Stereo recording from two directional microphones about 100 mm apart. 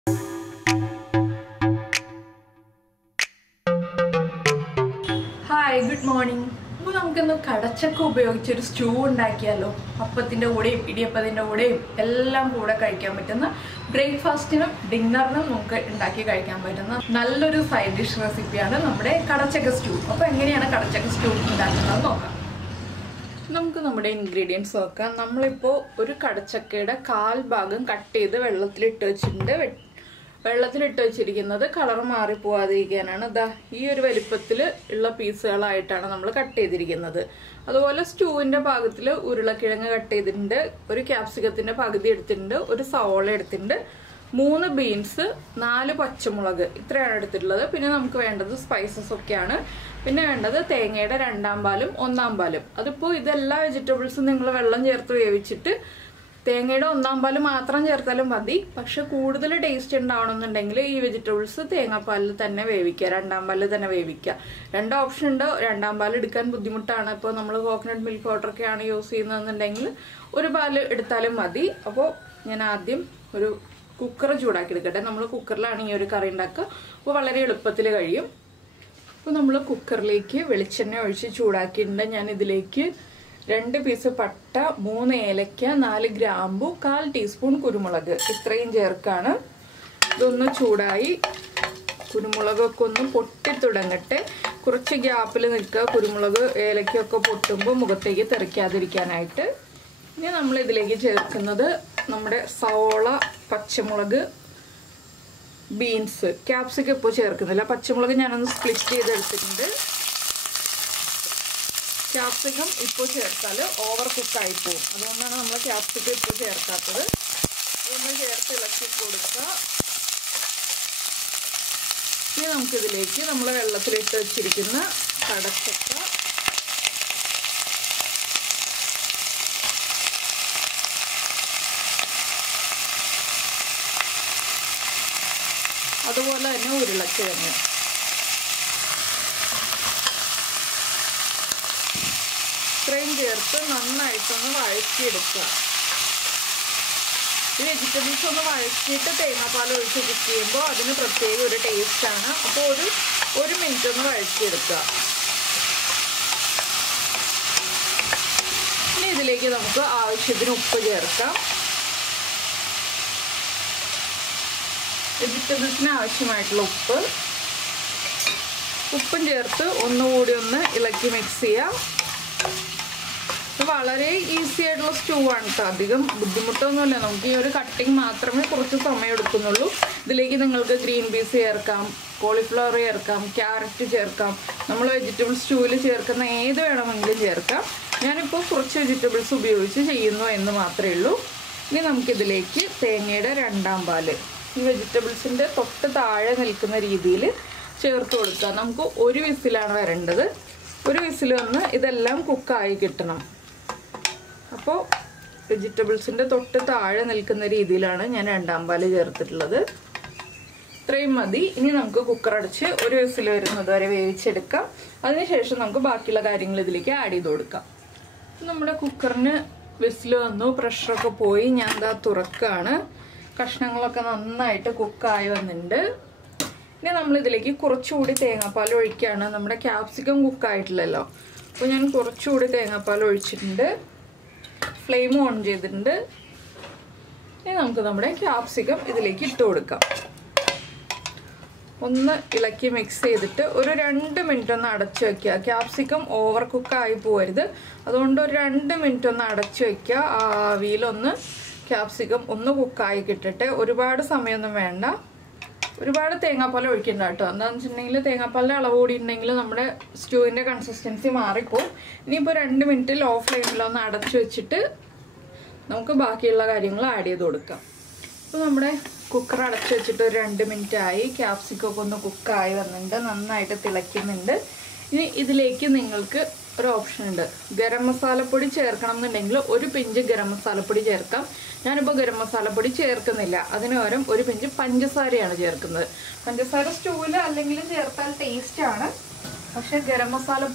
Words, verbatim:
Hi, good morning. We are going to കടച്ചക്ക ഉപയോഗിച്ച് ഒരു stew ഉണ്ടാക്കിയാലോ. അപ്പത്തിന്റെ കൂടെയും ഇടിയപ്പത്തിന്റെ കൂടെയും എല്ലാം കൂടെ കഴിക്കാൻ പറ്റുന്ന ബ്രേക്ക്ഫാസ്റ്റിനും ഡിന്നറിനും നമുക്ക് ഉണ്ടാക്കി കഴിക്കാൻ പറ്റുന്ന നല്ലൊരു സൈഡ് ഡിഷ് റെസിപ്പിയാണ് നമ്മുടെ കടച്ചക്ക സ്റ്റൂ. അപ്പോൾ എങ്ങനെയാണ് കടച്ചക്ക സ്റ്റൂ ഉണ്ടാക്കുന്നത് നോക്കാം. നമുക്ക് നമ്മുടെ ഇൻഗ്രീഡിയൻസ് നോക്കാം. നമ്മളിപ്പോൾ ഒരു കടച്ചക്കയുടെ കാൽ ഭാഗം കട്ട് ചെയ്ത് വെള്ളത്തിലിട്ട് വെച്ചിട്ടുണ്ട്. വെള്ളത്തിലിട്ട് വെച്ചിരിക്കുന്നത് കളർ മാറിപ്പോവാതിരിക്കാനാണ്. ദാ ഈ ഒരു വലിപ്പത്തിൽ ഉള്ള പീസുകളായിട്ടാണ് നമ്മൾ കട്ട് ചെയ്തിരിക്കുന്നത്. അതുപോലെ സ്റ്റൂവിൻ്റെ പാകത്തിൽ ഉരുളക്കിഴങ്ങ് കട്ട് ചെയ്തിട്ടുണ്ട്, ഒരു ക്യാപ്സിക്കത്തിൻ്റെ പകുതി എടുത്തിട്ടുണ്ട്, ഒരു സവോള എടുത്തിട്ടുണ്ട്, മൂന്ന് ബീൻസ്, നാല് പച്ചമുളക്, ഇത്രയാണ് എടുത്തിട്ടുള്ളത്. പിന്നെ നമുക്ക് വേണ്ടത് സ്പൈസസ് ഒക്കെയാണ്. പിന്നെ വേണ്ടത് തേങ്ങയുടെ രണ്ടാം പാലും ഒന്നാം പാലും. അതിപ്പോൾ ഇതെല്ലാ വെജിറ്റബിൾസും നിങ്ങൾ വെള്ളം ചേർത്ത് വേവിച്ചിട്ട് തേങ്ങയുടെ ഒന്നാം പാല് മാത്രം ചേർത്താലും മതി. പക്ഷെ കൂടുതൽ ടേസ്റ്റ് ഉണ്ടാവണമെന്നുണ്ടെങ്കിൽ ഈ വെജിറ്റബിൾസ് തേങ്ങാപ്പാലിൽ തന്നെ വേവിക്കുക, രണ്ടാം പാലിൽ തന്നെ വേവിക്കുക. രണ്ട് ഓപ്ഷൻ ഉണ്ട്. രണ്ടാം പാൽ എടുക്കാൻ ബുദ്ധിമുട്ടാണ്. ഇപ്പോൾ നമ്മൾ കോക്കനട്ട് മിൽക്ക് വാട്ടറൊക്കെയാണ് യൂസ് ചെയ്യുന്നതെന്നുണ്ടെങ്കിൽ ഒരു പാല് എടുത്താലും മതി. അപ്പോൾ ഞാൻ ആദ്യം ഒരു കുക്കർ ചൂടാക്കി എടുക്കട്ടെ. നമ്മൾ കുക്കറിലാണ് ഈ ഒരു കറി ഉണ്ടാക്കുക. അപ്പോൾ വളരെ എളുപ്പത്തിൽ കഴിയും. അപ്പോൾ നമ്മൾ കുക്കറിലേക്ക് വെളിച്ചെണ്ണ ഒഴിച്ച് ചൂടാക്കിയിട്ടുണ്ട്. ഞാൻ ഇതിലേക്ക് രണ്ട് പീസ് പട്ട, മൂന്ന് ഏലക്ക, നാല് ഗ്രാമ്പു, കാൽ ടീസ്പൂൺ കുരുമുളക് ഇത്രയും ചേർക്കാണ്. ഇതൊന്ന് ചൂടായി കുരുമുളകൊക്കെ ഒന്ന് പൊട്ടിത്തുടങ്ങട്ടെ. കുറച്ച് ഗ്യാപ്പിൽ നിൽക്കുക, കുരുമുളക് ഏലക്കൊക്കെ പൊട്ടുമ്പോൾ മുഖത്തേക്ക് തെറിക്കാതിരിക്കാനായിട്ട്. ഇനി നമ്മൾ ഇതിലേക്ക് ചേർക്കുന്നത് നമ്മുടെ സവോള, പച്ചമുളക്, ബീൻസ്, ക്യാപ്സിക്കം ഇപ്പോൾ ചേർക്കുന്നില്ല. പച്ചമുളക് ഞാനൊന്ന് സ്പ്ലിറ്റ് ചെയ്തെടുത്തിട്ടുണ്ട്. ക്യാപ്സിക്കം ഇപ്പോൾ ചേർത്താൽ ഓവർ കുക്കായി പോകും. അതുകൊണ്ടാണ് നമ്മൾ ക്യാപ്സിക്കം ഇപ്പോൾ ചേർക്കാത്തത്. ഇതൊന്ന് ചേർത്ത് ഇളക്കി കൊടുക്കുക. ഇനി നമുക്കിതിലേക്ക് നമ്മൾ വെള്ളത്തിലിട്ട് വെച്ചിരിക്കുന്ന കടച്ചക്ക അതുപോലെ തന്നെ ഉരുളക്കിഴങ്ങ് ഇത്രയും ചേർത്ത് നന്നായിട്ടൊന്ന് വഴറ്റിയെടുക്കുക. ഈ വെജിറ്റബിൾസ് ഒന്ന് വഴറ്റിയിട്ട് തേങ്ങാപ്പാൽ ഒഴിച്ച് കുക്ക് ചെയ്യുമ്പോൾ അതിന് പ്രത്യേക ഒരു ടേസ്റ്റാണ്. അപ്പോൾ ഒരു ഒരു മിനിറ്റ് ഒന്ന് വഴറ്റിയെടുക്കുക. ഇനി ഇതിലേക്ക് നമുക്ക് ആവശ്യത്തിന് ഉപ്പ് ചേർക്കാം. വെജിറ്റബിൾസിന് ആവശ്യമായിട്ടുള്ള ഉപ്പ് ഉപ്പും ചേർത്ത് ഒന്നുകൂടി ഒന്ന് ഇളക്കി മിക്സ് ചെയ്യാം. വളരെ ഈസി ആയിട്ടുള്ള സ്റ്റൂ ആണ് കേട്ടോ. അധികം ബുദ്ധിമുട്ടൊന്നുമില്ല. നമുക്ക് ഈ ഒരു കട്ടിങ് മാത്രമേ കുറച്ച് സമയം എടുക്കുന്നുള്ളൂ. ഇതിലേക്ക് നിങ്ങൾക്ക് ഗ്രീൻ പീസ് ചേർക്കാം, കോളിഫ്ലവർ ചേർക്കാം, ക്യാരറ്റ് ചേർക്കാം. നമ്മൾ വെജിറ്റബിൾ സ്റ്റൂവിൽ ചേർക്കുന്ന ഏത് വേണമെങ്കിലും ചേർക്കാം. ഞാനിപ്പോൾ കുറച്ച് വെജിറ്റബിൾസ് ഉപയോഗിച്ച് ചെയ്യുന്നു എന്ന് മാത്രമേ ഉള്ളൂ. ഇനി നമുക്കിതിലേക്ക് തേങ്ങയുടെ രണ്ടാം പാല് ഈ വെജിറ്റബിൾസിൻ്റെ തൊട്ട് താഴെ നിൽക്കുന്ന രീതിയിൽ ചേർത്ത് കൊടുക്കുക. നമുക്ക് ഒരു വിസിലാണ് വരേണ്ടത്. ഒരു വിസിൽ വന്ന് ഇതെല്ലാം കുക്കായി കിട്ടണം. അപ്പോൾ വെജിറ്റബിൾസിൻ്റെ തൊട്ട് താഴെ നിൽക്കുന്ന രീതിയിലാണ് ഞാൻ രണ്ടാം പാല് ചേർത്തിട്ടുള്ളത്. ഇത്രയും മതി. ഇനി നമുക്ക് കുക്കർ അടച്ച് ഒരു വിസിൽ വരുന്നത് വരെ വേവിച്ചെടുക്കാം. അതിനുശേഷം നമുക്ക് ബാക്കിയുള്ള കാര്യങ്ങൾ ഇതിലേക്ക് ആഡ് ചെയ്ത് കൊടുക്കാം. നമ്മുടെ കുക്കറിന് വിസിൽ വന്നു, പ്രഷറൊക്കെ പോയി. ഞാൻ എന്താ തുറക്കാണ്. കഷ്ണങ്ങളൊക്കെ നന്നായിട്ട് കുക്കായി വന്നിട്ടുണ്ട്. ഇനി നമ്മളിതിലേക്ക് കുറച്ചുകൂടി തേങ്ങാപ്പാൽ ഒഴിക്കുകയാണ്. നമ്മുടെ ക്യാപ്സിക്കം കുക്കായിട്ടില്ലല്ലോ. അപ്പോൾ ഞാൻ കുറച്ചുകൂടി തേങ്ങാപ്പാൽ ഒഴിച്ചിട്ടുണ്ട്. ഫ്ലെയിം ഓൺ ചെയ്തിട്ടുണ്ട്. ഇനി നമുക്ക് നമ്മുടെ ക്യാപ്സിക്കം ഇതിലേക്ക് ഇട്ട് കൊടുക്കാം. ഒന്ന് ഇളക്കി മിക്സ് ചെയ്തിട്ട് ഒരു രണ്ട് മിനിറ്റ് ഒന്ന് അടച്ചു വയ്ക്കുക. ക്യാപ്സിക്കം ഓവർ കുക്കായി പോകരുത്. അതുകൊണ്ട് ഒരു രണ്ട് മിനിറ്റ് ഒന്ന് അടച്ചു വയ്ക്കുക. ആവിയിലൊന്ന് ക്യാപ്സിക്കം ഒന്ന് കുക്കായി കിട്ടട്ടെ. ഒരുപാട് സമയമൊന്നും വേണ്ട. ഒരുപാട് തേങ്ങാപ്പാൽ ഒഴിക്കണ്ട കേട്ടോ. എന്താണെന്ന് വെച്ചിട്ടുണ്ടെങ്കിൽ തേങ്ങാപ്പാലിൻ്റെ അളവ് കൂടി ഉണ്ടെങ്കിൽ നമ്മുടെ സ്റ്റൂവിൻ്റെ കൺസിസ്റ്റൻസി മാറിപ്പോവും. ഇനിയിപ്പോൾ രണ്ട് മിനിറ്റ് ലോ ഫ്ലെയിമിലൊന്ന് അടച്ചു വെച്ചിട്ട് നമുക്ക് ബാക്കിയുള്ള കാര്യങ്ങൾ ആഡ് ചെയ്ത് കൊടുക്കാം. ഇപ്പോൾ നമ്മുടെ കുക്കർ അടച്ചു വെച്ചിട്ട് ഒരു രണ്ട് മിനിറ്റ് ആയി. ക്യാപ്സിക്കൊക്കെ ഒന്ന് കുക്കായി വന്നിട്ടുണ്ട്, നന്നായിട്ട് തിളയ്ക്കുന്നുണ്ട്. ഇനി ഇതിലേക്ക് നിങ്ങൾക്ക് ഒരു ഓപ്ഷൻ ഉണ്ട്. ഗരം മസാലപ്പൊടി ചേർക്കണം എന്നുണ്ടെങ്കിൽ ഒരു പിഞ്ച് ഗരം മസാലപ്പൊടി ചേർക്കാം. ഞാനിപ്പോൾ ഗരം മസാലപ്പൊടി ചേർക്കുന്നില്ല. അതിന് പകരം ഒരു പിഞ്ച് പഞ്ചസാരയാണ് ചേർക്കുന്നത്. പഞ്ചസാര സ്റ്റൂവിൽ അല്ലെങ്കിലും ചേർത്താൽ ടേസ്റ്റാണ്. പക്ഷെ ഗരം മസാല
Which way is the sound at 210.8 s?
35° right (ahead or behind).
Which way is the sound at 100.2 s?
35° right (ahead or behind).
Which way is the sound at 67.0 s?
35° right (ahead or behind).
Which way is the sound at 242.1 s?
30° right (ahead or behind).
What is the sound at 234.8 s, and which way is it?
A woman's voice, 30° right (ahead or behind).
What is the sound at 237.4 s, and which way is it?
A woman's voice, 50° right (ahead or behind).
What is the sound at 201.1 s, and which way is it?
A woman's voice, 35° right (ahead or behind).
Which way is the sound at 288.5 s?
15° right (ahead or behind).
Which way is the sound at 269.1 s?
40° right (ahead or behind).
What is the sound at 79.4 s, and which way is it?
A woman's voice, 40° right (ahead or behind).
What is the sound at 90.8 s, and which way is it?
Speech, 35° right (ahead or behind).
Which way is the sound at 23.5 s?
40° right (ahead or behind).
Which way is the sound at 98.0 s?
50° right (ahead or behind).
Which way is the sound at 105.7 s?
40° right (ahead or behind).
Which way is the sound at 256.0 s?
35° right (ahead or behind).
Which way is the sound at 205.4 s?
35° right (ahead or behind).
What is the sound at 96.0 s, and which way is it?
Speech, 50° right (ahead or behind).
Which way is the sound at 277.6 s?
35° right (ahead or behind).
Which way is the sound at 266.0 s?
40° right (ahead or behind).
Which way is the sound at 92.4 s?
35° right (ahead or behind).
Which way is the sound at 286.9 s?
20° right (ahead or behind).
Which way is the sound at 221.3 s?
35° right (ahead or behind).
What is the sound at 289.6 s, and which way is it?
Speech, 30° right (ahead or behind).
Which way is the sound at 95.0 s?
30° right (ahead or behind).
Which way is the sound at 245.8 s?
30° right (ahead or behind).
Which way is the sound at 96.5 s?
35° right (ahead or behind).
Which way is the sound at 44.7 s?
30° right (ahead or behind).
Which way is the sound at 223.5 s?
40° right (ahead or behind).